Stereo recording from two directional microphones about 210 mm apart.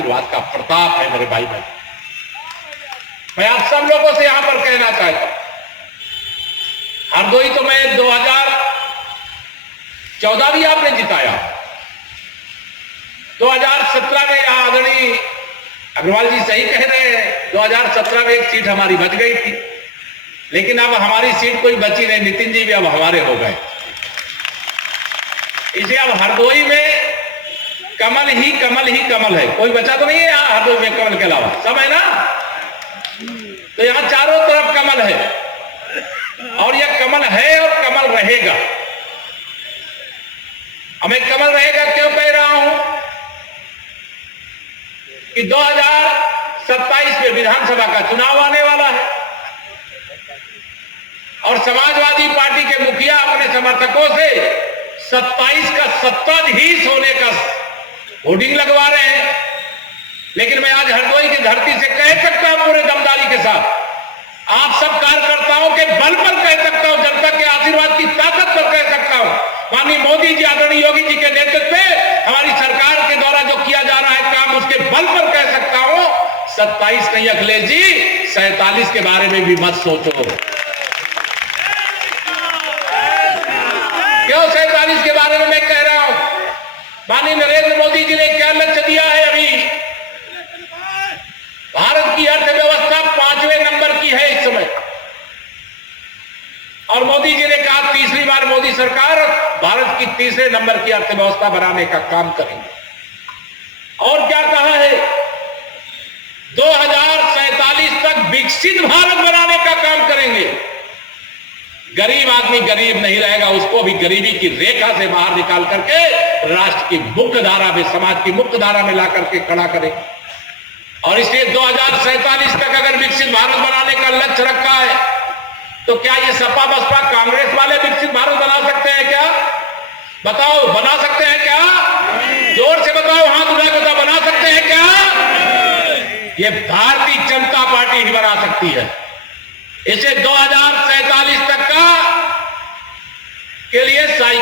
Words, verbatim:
बात का प्रताप है मेरे भाई बहन। मैं आप सब लोगों से यहां पर कहना चाहता हूं, हरदोई तो मैं दो हजार चौदह भी आपने जिताया, दो हजार सत्रह में यहां आदरणीय अग्रवाल जी सही कह रहे हैं, दो हजार सत्रह में एक सीट हमारी बच गई थी, लेकिन अब हमारी सीट कोई बची नहीं, नितिन जी भी अब हमारे हो गए। इसे अब हरदोई में कमल ही कमल ही कमल है, कोई बचा तो नहीं है यहाँ हरदोई में कमल के अलावा, सब है ना। तो यहाँ चारों तरफ कमल है और यह कमल है और कमल रहेगा। हमें कमल रहेगा क्यों कह रहा हूं कि दो हजार सत्ताईस में विधानसभा का चुनाव आने वाला है और समाजवादी पार्टी के मुखिया अपने समर्थकों से सत्ताईस का सत्ताधीश होने का होर्डिंग लगवा रहे हैं। लेकिन मैं आज हरदोई की धरती से कह सकता हूं पूरे दमदारी के साथ, आप सब कार्यकर्ताओं के बल पर कह सकता हूं, जनता के आशीर्वाद की ताकत पर कह सकता हूं, माननीय मोदी जी आदरणीय योगी जी के नेतृत्व में हमारी सरकार के द्वारा जो किया जा रहा है काम, उसके बल पर कह सकता हूं सत्ताईस नहीं अखिलेश जी, सैतालीस के बारे में भी मत सोचो। क्यों सैतालीस के बारे में मैं कह रहा हूं? माननीय नरेंद्र मोदी जी ने क्या लक्ष्य दिया है? अभी भारत की अर्थव्यवस्था पांचवें नंबर की है इस समय, और मोदी जी ने कहा तीसरी बार मोदी सरकार भारत की तीसरे नंबर की अर्थव्यवस्था बनाने का काम करेंगे। और क्या कहा है? दो हजार सैतालीस तक विकसित भारत बनाने का काम करेंगे। गरीब आदमी गरीब नहीं रहेगा, उसको भी गरीबी की रेखा से बाहर निकाल करके राष्ट्र की मुख्य धारा में, समाज की मुख्य धारा में ला करके खड़ा करेंगे। और इसलिए दो हजार सैतालीस तक अगर विकसित भारत बनाने का लक्ष्य रखा है तो क्या ये सपा बसपा कांग्रेस वाले विकसित भारत बना सकते हैं क्या? बताओ, बना सकते हैं क्या? जोर से बताओ, हाथ उठा बताओ, बना सकते हैं क्या? ये भारतीय जनता पार्टी ही बना सकती है। इसे दो हजार सैतालीस तक का के लिए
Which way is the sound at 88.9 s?
60° right (ahead or behind).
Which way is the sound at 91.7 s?
65° right (ahead or behind).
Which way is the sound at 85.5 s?
55° right (ahead or behind).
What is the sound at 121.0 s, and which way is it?
A man's voice, 60° right (ahead or behind).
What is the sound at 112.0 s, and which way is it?
A man's voice, 65° right (ahead or behind).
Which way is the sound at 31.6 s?
55° right (ahead or behind).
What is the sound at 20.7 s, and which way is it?
A man's voice, 60° right (ahead or behind).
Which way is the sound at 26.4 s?
60° right (ahead or behind).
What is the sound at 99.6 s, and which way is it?
A man's voice, 60° right (ahead or behind).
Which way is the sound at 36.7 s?
60° right (ahead or behind).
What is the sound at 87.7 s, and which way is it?
A man's voice, 60° right (ahead or behind).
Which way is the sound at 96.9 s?
60° right (ahead or behind).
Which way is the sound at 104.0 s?
60° right (ahead or behind).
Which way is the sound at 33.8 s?
60° right (ahead or behind).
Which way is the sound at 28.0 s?
60° right (ahead or behind).